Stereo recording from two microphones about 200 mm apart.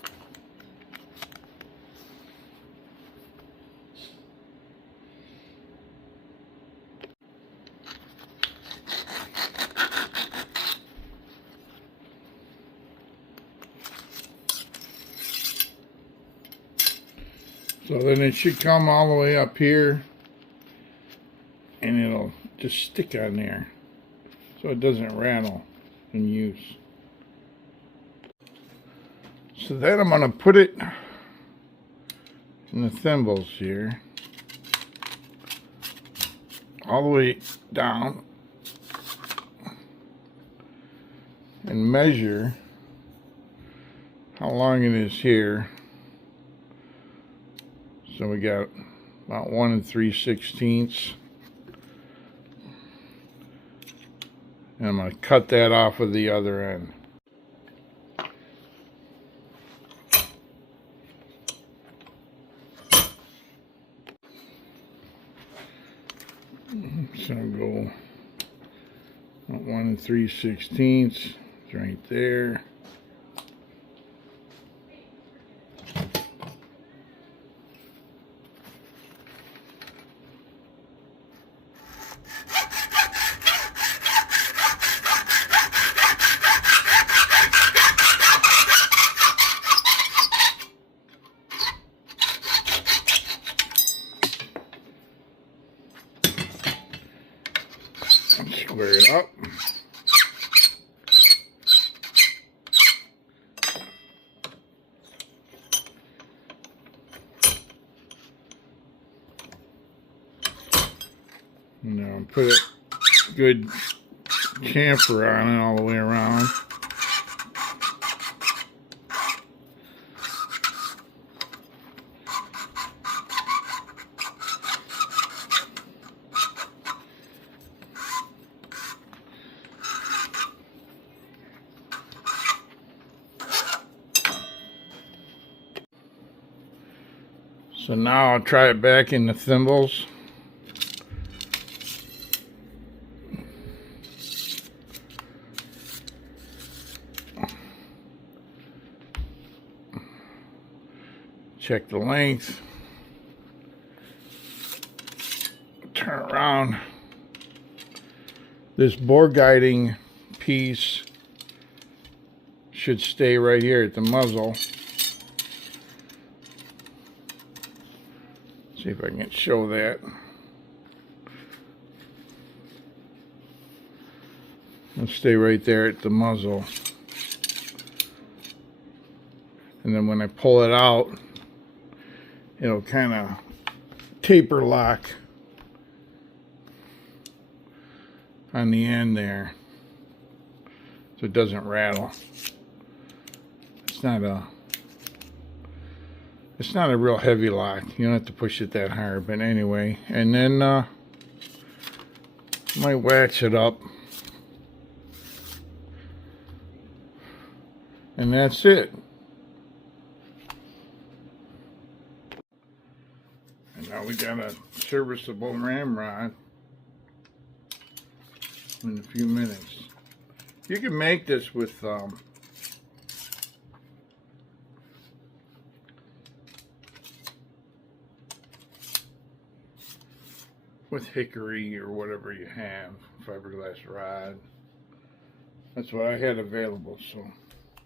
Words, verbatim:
So then it should come all the way up here, and it'll just stick on there so it doesn't rattle in use. So then I'm going to put it in the thimbles here, all the way down, and measure how long it is here. So we got about one and three sixteenths. And I'm going to cut that off of the other end. So I'll go about one and three sixteenths right there. Square it up. Now put a good chamfer on it all the way around. So now I'll try it back in the thimbles. Check the length. Turn around. This bore guiding piece should stay right here at the muzzle. See if I can show that. It'll stay right there at the muzzle. And then when I pull it out, it'll kind of taper lock on the end there, so it doesn't rattle. It's not a It's not a real heavy lock. You don't have to push it that hard, but anyway. And then uh, might wax it up. And that's it. And now we got a serviceable ramrod in a few minutes. You can make this with um, with hickory or whatever you have, fiberglass rod. That's what I had available, so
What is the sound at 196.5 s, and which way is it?
Speech, centre (ahead or behind).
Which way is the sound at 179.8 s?
Centre (ahead or behind).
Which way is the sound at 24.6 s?
45° left (ahead or behind).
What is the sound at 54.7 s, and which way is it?
Speech, 5° left (ahead or behind).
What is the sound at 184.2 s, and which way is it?
Speech, 35° left (ahead or behind).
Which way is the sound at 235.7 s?
25° left (ahead or behind).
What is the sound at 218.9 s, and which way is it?
Speech, centre (ahead or behind).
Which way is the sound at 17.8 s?
50° left (ahead or behind).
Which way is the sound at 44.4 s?
5° left (ahead or behind).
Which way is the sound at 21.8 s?
40° left (ahead or behind).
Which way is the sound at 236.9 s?
40° left (ahead or behind).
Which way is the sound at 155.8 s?
5° left (ahead or behind).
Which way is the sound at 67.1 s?
60° left (ahead or behind).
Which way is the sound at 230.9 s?
5° left (ahead or behind).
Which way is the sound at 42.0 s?
40° left (ahead or behind).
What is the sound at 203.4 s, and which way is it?
Speech, centre (ahead or behind).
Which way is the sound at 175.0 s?
10° left (ahead or behind).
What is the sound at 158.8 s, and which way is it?
Speech, 35° left (ahead or behind).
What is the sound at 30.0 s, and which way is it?
Speech, 20° left (ahead or behind).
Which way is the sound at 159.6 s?
5° left (ahead or behind).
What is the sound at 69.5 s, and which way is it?
Speech, 55° left (ahead or behind).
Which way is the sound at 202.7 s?
10° left (ahead or behind).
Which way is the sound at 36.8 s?
5° right (ahead or behind).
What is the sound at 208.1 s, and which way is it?
Speech, 25° left (ahead or behind).